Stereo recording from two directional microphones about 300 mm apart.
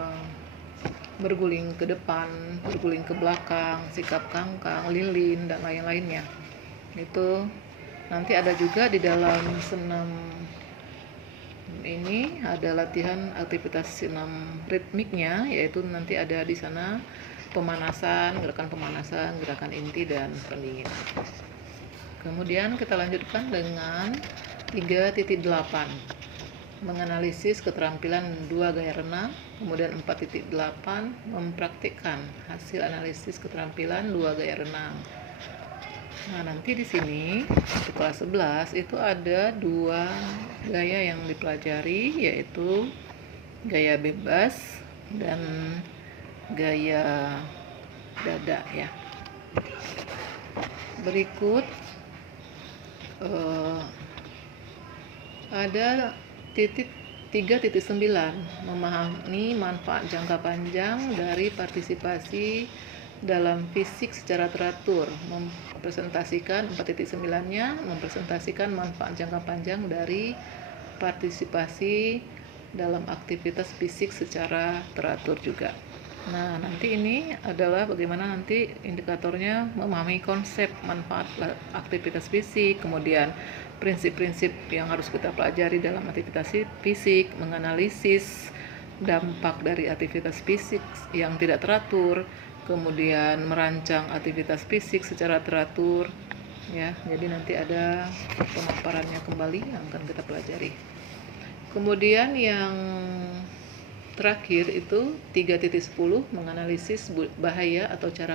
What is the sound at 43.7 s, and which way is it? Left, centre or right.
A woman's voice, right.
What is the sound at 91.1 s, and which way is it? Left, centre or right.
A man's voice, right.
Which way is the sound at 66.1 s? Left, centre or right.
Right.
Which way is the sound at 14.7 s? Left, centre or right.
Right.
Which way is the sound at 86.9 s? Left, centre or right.
Right.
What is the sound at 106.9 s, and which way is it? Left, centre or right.
A man's voice, right.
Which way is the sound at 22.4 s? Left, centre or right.
Right.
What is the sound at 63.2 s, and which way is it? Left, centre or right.
A woman's voice, right.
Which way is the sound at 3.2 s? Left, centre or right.
Right.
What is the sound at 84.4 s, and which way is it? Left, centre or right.
A woman's voice, right.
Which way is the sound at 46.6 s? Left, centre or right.
Right.